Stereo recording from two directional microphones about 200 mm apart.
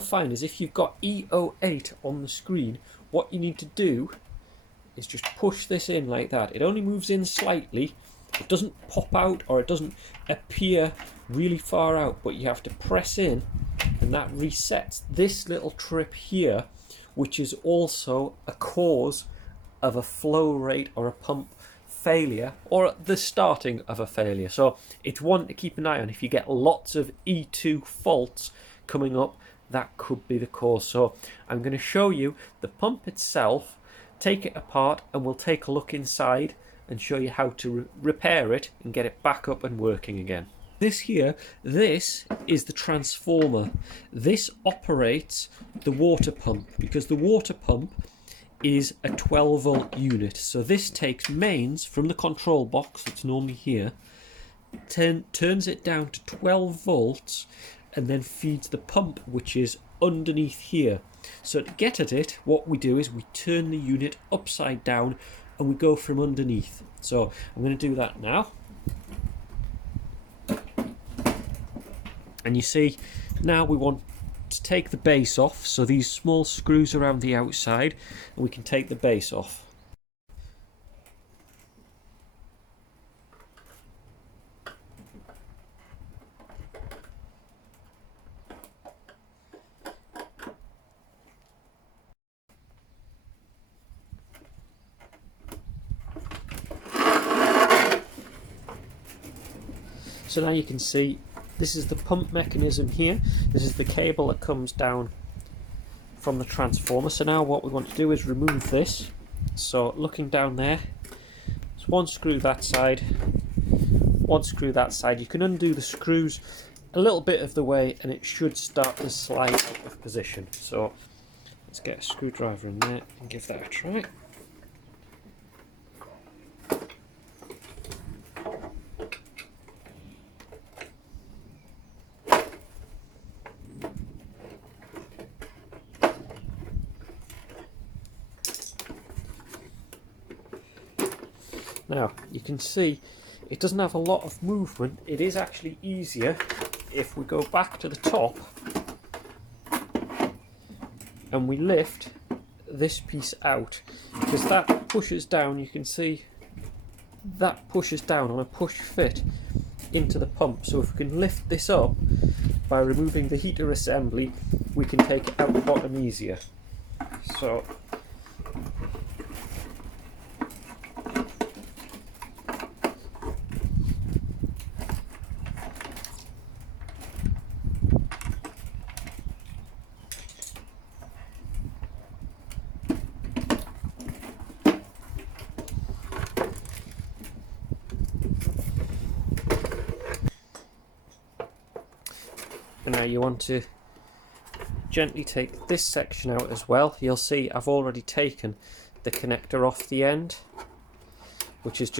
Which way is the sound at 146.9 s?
15° left (ahead or behind).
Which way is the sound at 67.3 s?
40° left (ahead or behind).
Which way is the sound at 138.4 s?
20° left (ahead or behind).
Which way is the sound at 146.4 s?
Centre (ahead or behind).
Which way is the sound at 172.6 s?
10° right (ahead or behind).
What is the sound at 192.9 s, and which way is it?
Speech, 20° left (ahead or behind).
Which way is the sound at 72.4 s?
55° left (ahead or behind).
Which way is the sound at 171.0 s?
Centre (ahead or behind).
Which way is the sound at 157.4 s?
20° left (ahead or behind).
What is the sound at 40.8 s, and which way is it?
Speech, 40° left (ahead or behind).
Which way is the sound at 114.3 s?
20° left (ahead or behind).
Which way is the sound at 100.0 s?
20° left (ahead or behind).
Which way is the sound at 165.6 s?
5° left (ahead or behind).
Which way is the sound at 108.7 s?
25° left (ahead or behind).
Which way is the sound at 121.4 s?
30° left (ahead or behind).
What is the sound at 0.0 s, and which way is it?
Speech, 25° left (ahead or behind).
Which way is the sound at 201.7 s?
20° left (ahead or behind).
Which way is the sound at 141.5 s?
25° left (ahead or behind).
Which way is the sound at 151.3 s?
20° left (ahead or behind).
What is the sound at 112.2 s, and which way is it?
Speech, 25° left (ahead or behind).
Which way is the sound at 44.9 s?
45° left (ahead or behind).